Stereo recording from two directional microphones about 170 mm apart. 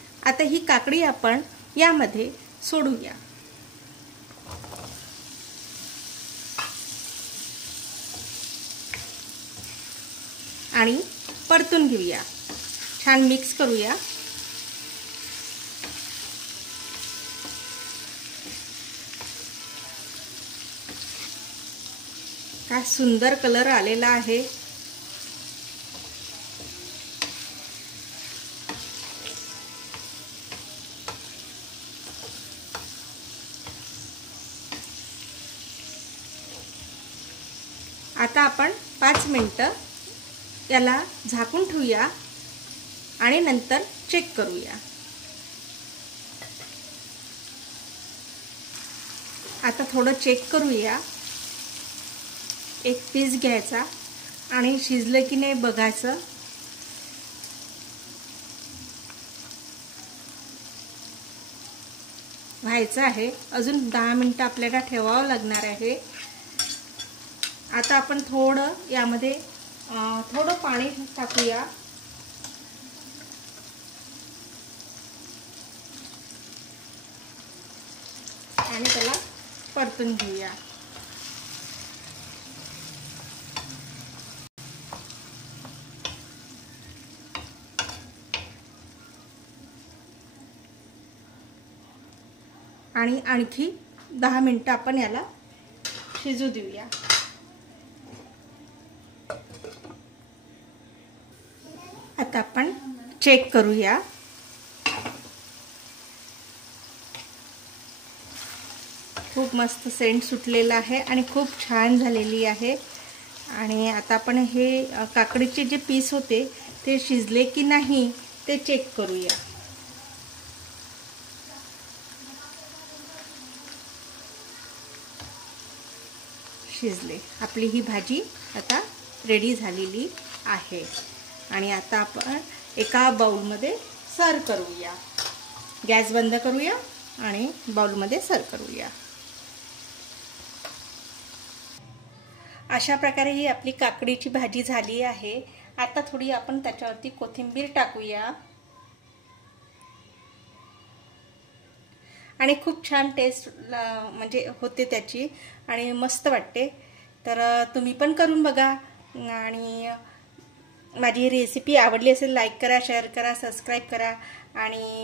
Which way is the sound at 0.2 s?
70° right (ahead or behind).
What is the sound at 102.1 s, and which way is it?
Speech, 55° right (ahead or behind).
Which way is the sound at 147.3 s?
55° right (ahead or behind).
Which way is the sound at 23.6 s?
55° right (ahead or behind).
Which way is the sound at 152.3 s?
60° right (ahead or behind).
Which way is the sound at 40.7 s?
65° right (ahead or behind).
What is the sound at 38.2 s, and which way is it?
Speech, 65° right (ahead or behind).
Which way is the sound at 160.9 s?
50° right (ahead or behind).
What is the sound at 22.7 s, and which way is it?
Speech, 60° right (ahead or behind).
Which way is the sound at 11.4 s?
60° right (ahead or behind).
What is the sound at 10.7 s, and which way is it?
Stir, 65° right (ahead or behind).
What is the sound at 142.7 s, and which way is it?
A woman's voice, 65° right (ahead or behind).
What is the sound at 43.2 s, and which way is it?
Speech, 65° right (ahead or behind).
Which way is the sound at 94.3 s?
70° right (ahead or behind).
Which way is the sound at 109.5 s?
60° right (ahead or behind).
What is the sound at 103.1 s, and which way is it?
Frying, 70° right (ahead or behind).